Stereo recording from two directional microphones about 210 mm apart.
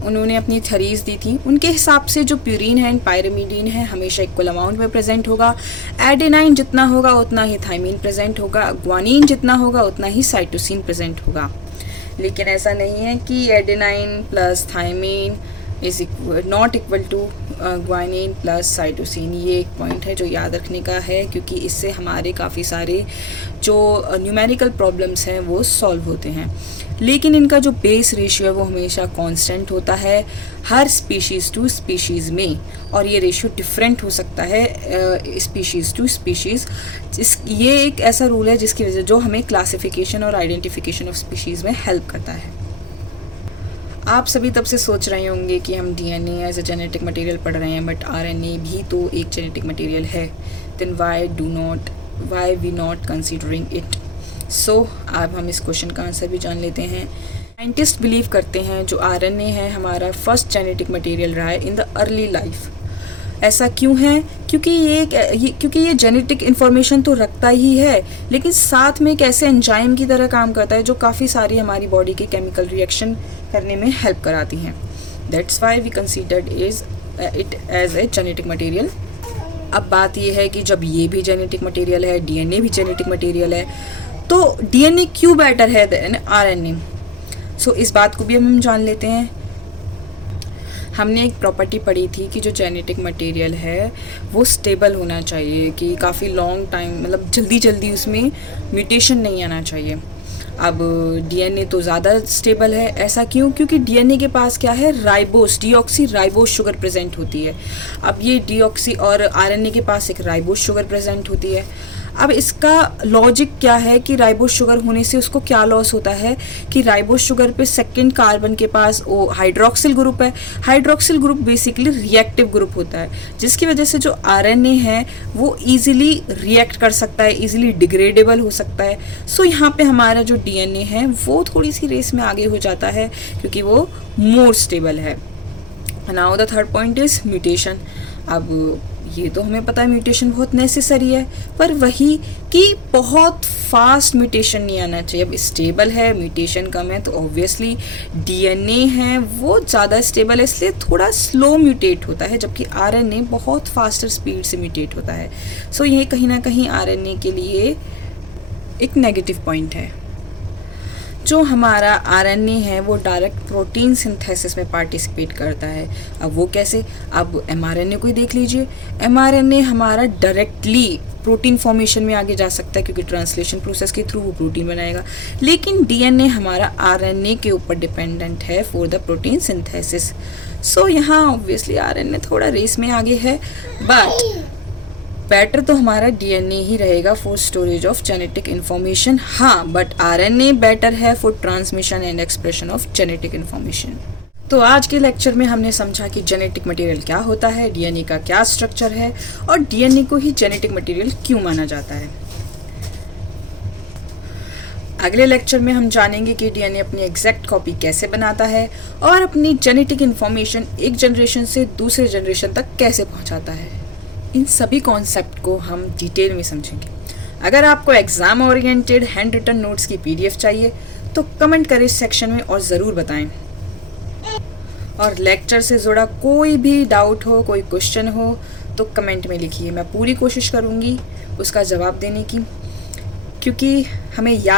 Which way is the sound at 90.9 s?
55° left (ahead or behind).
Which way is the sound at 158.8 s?
50° left (ahead or behind).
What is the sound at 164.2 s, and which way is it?
A woman's voice, 55° left (ahead or behind).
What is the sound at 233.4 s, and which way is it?
Speech, 55° left (ahead or behind).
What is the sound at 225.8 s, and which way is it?
Speech, 55° left (ahead or behind).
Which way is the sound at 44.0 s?
55° left (ahead or behind).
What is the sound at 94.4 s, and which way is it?
Speech, 60° left (ahead or behind).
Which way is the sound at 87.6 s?
55° left (ahead or behind).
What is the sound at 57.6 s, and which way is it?
A woman's voice, 55° left (ahead or behind).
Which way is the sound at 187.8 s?
55° left (ahead or behind).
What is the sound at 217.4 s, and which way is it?
Speech, 60° left (ahead or behind).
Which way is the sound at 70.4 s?
55° left (ahead or behind).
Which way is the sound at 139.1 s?
55° left (ahead or behind).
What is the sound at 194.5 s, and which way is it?
A woman's voice, 55° left (ahead or behind).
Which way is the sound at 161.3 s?
55° left (ahead or behind).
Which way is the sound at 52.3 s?
55° left (ahead or behind).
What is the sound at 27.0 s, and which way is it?
A woman's voice, 55° left (ahead or behind).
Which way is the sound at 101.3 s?
55° left (ahead or behind).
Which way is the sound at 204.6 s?
55° left (ahead or behind).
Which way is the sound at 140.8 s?
55° left (ahead or behind).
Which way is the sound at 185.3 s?
55° left (ahead or behind).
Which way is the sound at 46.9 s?
50° left (ahead or behind).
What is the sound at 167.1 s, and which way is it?
A woman's voice, 55° left (ahead or behind).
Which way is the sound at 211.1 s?
60° left (ahead or behind).